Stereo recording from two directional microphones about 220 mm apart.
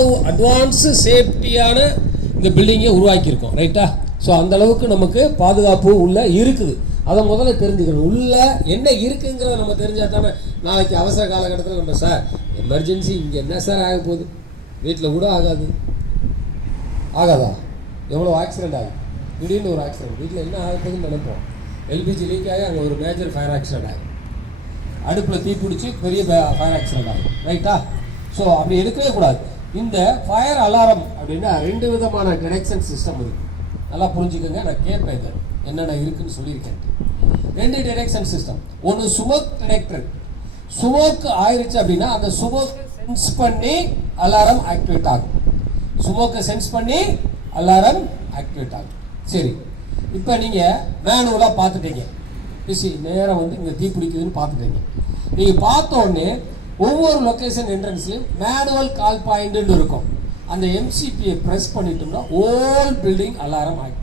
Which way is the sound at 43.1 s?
25° right (ahead or behind).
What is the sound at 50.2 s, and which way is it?
A man's voice, 25° right (ahead or behind).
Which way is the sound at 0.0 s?
40° left (ahead or behind).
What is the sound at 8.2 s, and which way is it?
A man's voice, 40° right (ahead or behind).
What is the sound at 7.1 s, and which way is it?
A man's voice, centre (ahead or behind).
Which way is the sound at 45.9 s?
25° right (ahead or behind).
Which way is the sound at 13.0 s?
50° right (ahead or behind).